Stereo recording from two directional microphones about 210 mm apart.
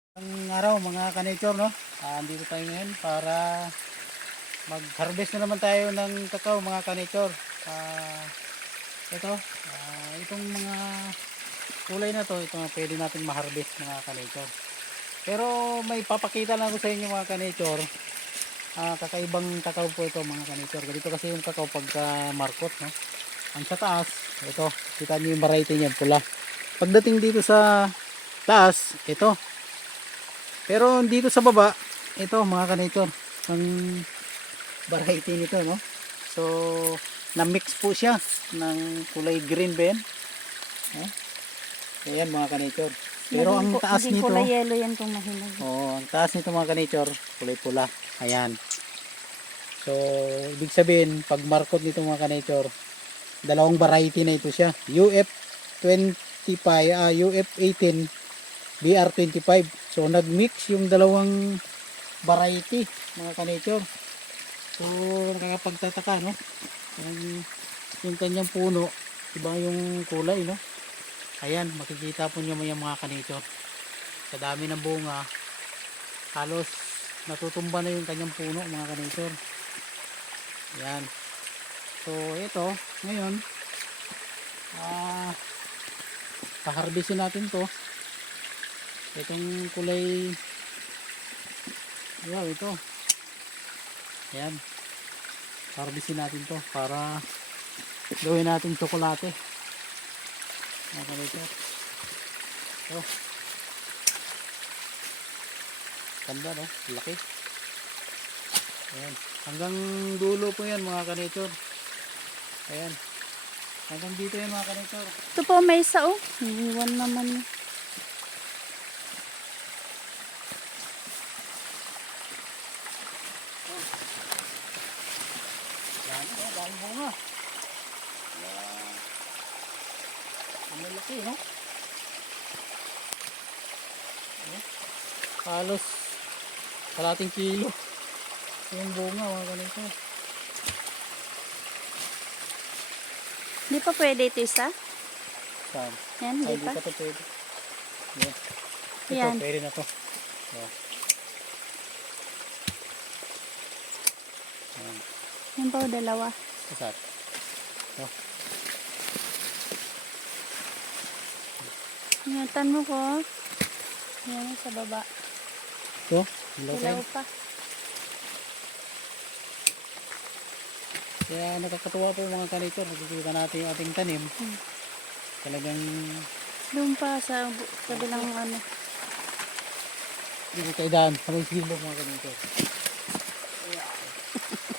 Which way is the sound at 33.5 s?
40° right (ahead or behind).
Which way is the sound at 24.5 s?
20° left (ahead or behind).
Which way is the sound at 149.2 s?
Centre (ahead or behind).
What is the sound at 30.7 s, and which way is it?
Speech, centre (ahead or behind).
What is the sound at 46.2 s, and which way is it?
Speech, 10° left (ahead or behind).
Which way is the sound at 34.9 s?
45° right (ahead or behind).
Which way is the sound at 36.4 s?
20° right (ahead or behind).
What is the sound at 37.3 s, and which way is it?
Speech, 5° right (ahead or behind).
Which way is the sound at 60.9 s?
25° left (ahead or behind).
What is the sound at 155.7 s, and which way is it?
Speech, 20° right (ahead or behind).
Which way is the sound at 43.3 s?
15° left (ahead or behind).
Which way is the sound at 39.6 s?
5° right (ahead or behind).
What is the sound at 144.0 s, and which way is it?
Speech, centre (ahead or behind).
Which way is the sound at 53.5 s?
20° left (ahead or behind).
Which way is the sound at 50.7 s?
20° left (ahead or behind).